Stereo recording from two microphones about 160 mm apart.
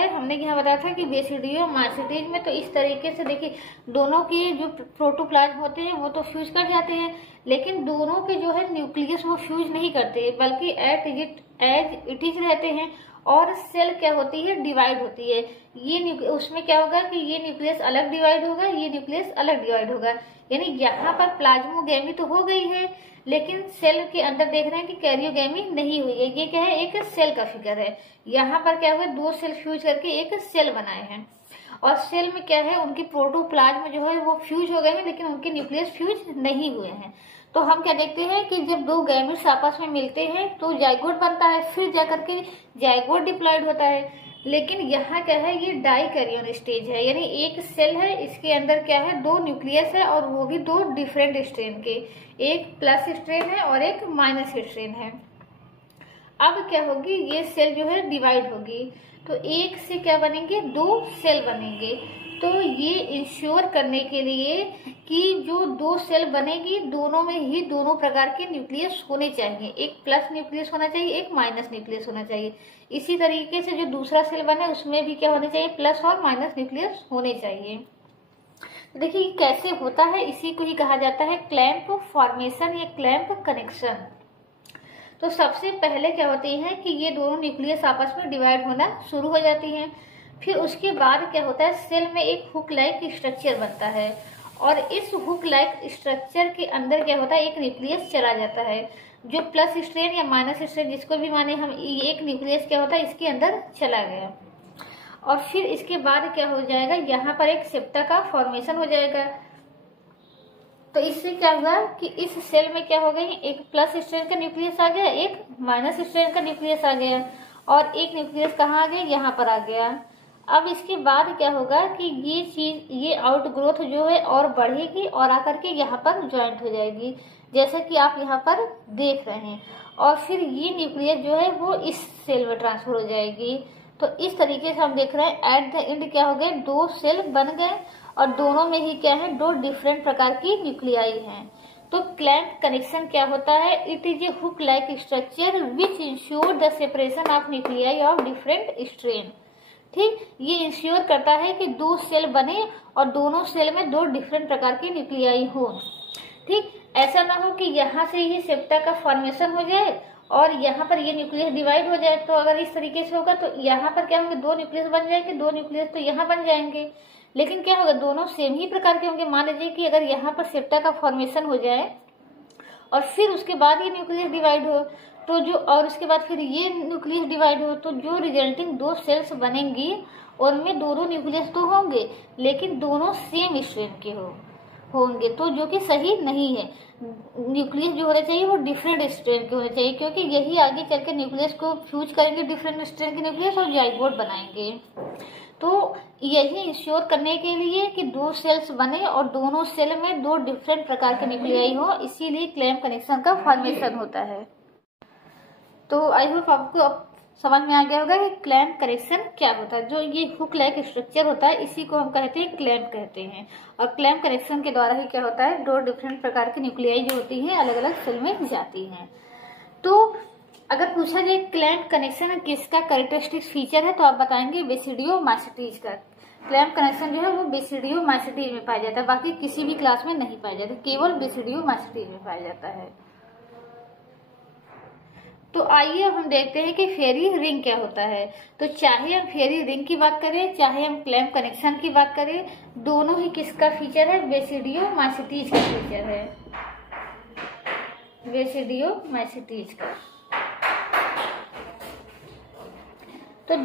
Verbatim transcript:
हमने यहाँ बताया था कि बेसिडियो मार्सिडीज में तो इस तरीके से देखिए दोनों के जो प्रोटोप्लाज्म होते हैं वो तो फ्यूज कर जाते हैं, लेकिन दोनों के जो है न्यूक्लियस वो फ्यूज नहीं करते, बल्कि at it as it is रहते हैं। और सेल क्या होती है, डिवाइड होती है। ये उसमें क्या होगा कि ये न्यूक्लियस अलग डिवाइड होगा, ये न्यूक्लियस अलग डिवाइड होगा। यानी यहाँ पर प्लाज्मोगैमी तो हो गई है, लेकिन सेल के अंदर देख रहे हैं कि कैरियोगैमी नहीं हुई है। ये क्या है, एक सेल का फिगर है। यहाँ पर क्या हुआ, दो सेल फ्यूज करके एक सेल बनाए हैं। और सेल में क्या है, उनके प्रोटोप्लाज्म जो है वो फ्यूज हो गए हैं, लेकिन उनके न्यूक्लियस फ्यूज नहीं हुए हैं। तो हम क्या देखते हैं कि जब दो गैमेट्स आपस में मिलते हैं तो जाइगोट बनता है, फिर जाकर के जाइगोट डिप्लॉयड होता है। लेकिन यहाँ क्या है, ये डाइकैरियन स्टेज है, यानी एक सेल है, इसके अंदर क्या है, दो न्यूक्लियस है, और वो भी दो डिफरेंट स्ट्रेन के, एक प्लस स्ट्रेन है और एक माइनस स्ट्रेन है। अब क्या होगी, ये सेल जो है डिवाइड होगी, तो एक से क्या बनेंगे, दो सेल बनेंगे। तो ये इंश्योर करने के लिए कि जो दो सेल बनेगी दोनों में ही दोनों प्रकार के न्यूक्लियस होने चाहिए, एक प्लस न्यूक्लियस होना चाहिए, एक माइनस न्यूक्लियस होना चाहिए। इसी तरीके से जो दूसरा सेल बने उसमें भी क्या होने चाहिए, प्लस और माइनस न्यूक्लियस होने चाहिए। देखिए कैसे होता है, इसी को ही कहा जाता है क्लैंप फॉर्मेशन या क्लैंप कनेक्शन। तो सबसे पहले क्या होती है कि ये दोनों न्यूक्लियस आपस में डिवाइड होना शुरू हो जाती हैं। फिर उसके बाद क्या होता है, सेल में एक हुक लाइक स्ट्रक्चर बनता है, और इस हुक लाइक स्ट्रक्चर के अंदर क्या होता है, एक न्यूक्लियस चला जाता है। जो प्लस स्ट्रेन या माइनस स्ट्रेन जिसको भी माने हम, एक न्यूक्लियस क्या होता है इसके अंदर चला गया। और फिर इसके बाद क्या हो जाएगा, यहाँ पर एक सेप्टा का फॉर्मेशन हो जाएगा। तो इससे क्या हुआ कि इस सेल में क्या हो गई, एक प्लस स्ट्रेन का न्यूक्लियस आ गया, एक माइनस स्ट्रेन का न्यूक्लियस आ गया, और एक न्यूक्लियस कहाँ आ गया, यहाँ पर आ गया। अब इसके बाद क्या होगा कि ये चीज, ये आउटग्रोथ जो है और बढ़ेगी और आकर के यहाँ पर ज्वाइंट हो जाएगी, जैसा कि आप यहाँ पर देख रहे हैं। और फिर ये न्यूक्लियस जो है वो इस सेल में ट्रांसफर हो जाएगी। तो इस तरीके से हम देख रहे हैं एट द एंड क्या हो गए, दो सेल बन गए, और दोनों में ही क्या है, दो डिफरेंट प्रकार की न्यूक्लियाई हैं। तो क्लैंप कनेक्शन क्या होता है, it is a hook like structure which ensure the separation of nuclei of different strain. ठीक, ये इंश्योर करता है कि दो सेल बने और दोनों सेल में दो डिफरेंट प्रकार के न्यूक्लियाई हो। ठीक, ऐसा ना हो कि यहाँ से ही सेप्टा का फॉर्मेशन हो जाए और यहाँ पर ये न्यूक्लियस डिवाइड हो जाए। तो अगर इस तरीके से होगा तो यहाँ पर क्या होंगे, दो न्यूक्लियस बन जाएंगे, दो न्यूक्लियस तो यहाँ बन जाएंगे, लेकिन क्या होगा, दोनों सेम ही प्रकार के होंगे। मान लीजिए कि अगर यहाँ पर सेप्टा का फॉर्मेशन हो जाए और फिर उसके बाद ये न्यूक्लियस डिवाइड हो, तो जो और उसके बाद फिर ये न्यूक्लियस डिवाइड हो, तो जो रिजल्टिंग दो सेल्स बनेंगी उनमें दोनों न्यूक्लियस तो होंगे, लेकिन दोनों सेम स्ट्रेन के हो होंगे तो जो कि सही नहीं है। न्यूक्लियस जो होना चाहिए वो डिफरेंट स्ट्रेन के होने चाहिए, क्योंकि यही आगे चल के न्यूक्लियस को फ्यूज करेंगे डिफरेंट स्ट्रेन के न्यूक्लियस और जाइगोट बनाएंगे। तो यही इंश्योर करने के लिए कि दो सेल्स बने और दोनों सेल में दो डिफरेंट प्रकार के न्यूक्लियाई हो, इसीलिए क्लैंप कनेक्शन का फॉर्मेशन होता है। तो आई होप आपको अब समझ में आ गया होगा कि क्लैंप कनेक्शन क्या होता है। जो ये हुक लाइक स्ट्रक्चर होता है इसी को हम कहते हैं क्लैंप कहते हैं, और क्लैंप कनेक्शन के द्वारा ही क्या होता है, दो डिफरेंट प्रकार की न्यूक्लियाई जो होती हैं अलग अलग सेल में जाती हैं। तो अगर पूछा जाए क्लैंप कनेक्शन किसका कैरेक्टरिस्टिक फीचर है, तो आप बताएंगे बेसिडियो माइसिटीज का। क्लैंप कनेक्शन जो है वो बेसिडियो माइसिटीज में पाया जाता है, बाकी किसी भी क्लास में नहीं पाया जाता, केवल बेसिडियो माइसिटीज में पाया जाता है। तो आइए अब हम देखते हैं कि फेरी रिंग क्या होता है। तो चाहे हम फेरी रिंग की बात करें, चाहे हम क्लैंप कनेक्शन की बात करें, दोनों ही किसका फीचर है, बेसिडियो माइसिटीज का फीचर है, बेसिडियो माइसिटीज का।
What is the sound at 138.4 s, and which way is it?
A woman's voice, 25° left (ahead or behind).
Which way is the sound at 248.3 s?
60° left (ahead or behind).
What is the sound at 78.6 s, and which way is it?
A woman's voice, 25° left (ahead or behind).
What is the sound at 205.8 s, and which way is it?
A woman's voice, 25° left (ahead or behind).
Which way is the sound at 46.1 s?
50° left (ahead or behind).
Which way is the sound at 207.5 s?
20° left (ahead or behind).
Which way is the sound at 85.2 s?
50° left (ahead or behind).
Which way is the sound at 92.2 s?
50° left (ahead or behind).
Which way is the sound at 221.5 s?
45° left (ahead or behind).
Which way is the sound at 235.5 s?
50° left (ahead or behind).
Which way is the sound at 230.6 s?
25° left (ahead or behind).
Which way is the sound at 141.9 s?
40° left (ahead or behind).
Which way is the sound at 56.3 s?
50° left (ahead or behind).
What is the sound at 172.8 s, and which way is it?
A woman's voice, 40° left (ahead or behind).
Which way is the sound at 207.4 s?
35° left (ahead or behind).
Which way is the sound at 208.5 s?
35° left (ahead or behind).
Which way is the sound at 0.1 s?
40° left (ahead or behind).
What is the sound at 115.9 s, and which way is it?
A woman's voice, 40° left (ahead or behind).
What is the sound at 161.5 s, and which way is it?
A woman's voice, 50° left (ahead or behind).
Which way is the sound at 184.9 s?
35° left (ahead or behind).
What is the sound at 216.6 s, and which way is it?
A woman's voice, 35° left (ahead or behind).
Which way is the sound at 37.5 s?
35° left (ahead or behind).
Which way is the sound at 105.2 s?
35° left (ahead or behind).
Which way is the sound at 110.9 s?
20° left (ahead or behind).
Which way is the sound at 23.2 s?
55° left (ahead or behind).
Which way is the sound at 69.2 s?
50° left (ahead or behind).